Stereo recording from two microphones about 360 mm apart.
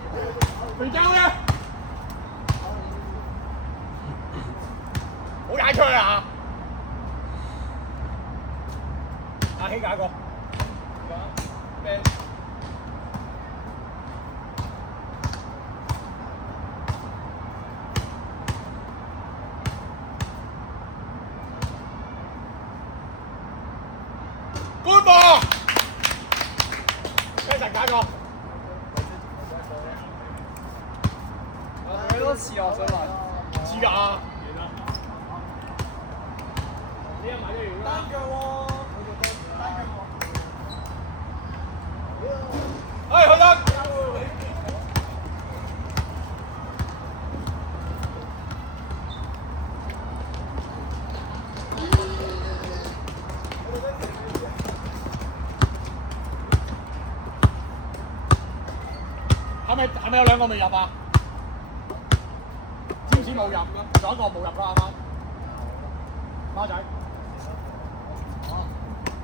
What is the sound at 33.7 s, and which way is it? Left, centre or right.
Speech, centre.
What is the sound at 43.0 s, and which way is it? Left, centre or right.
Basketball bounce, centre.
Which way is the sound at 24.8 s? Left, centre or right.
Centre.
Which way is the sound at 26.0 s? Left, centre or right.
Centre.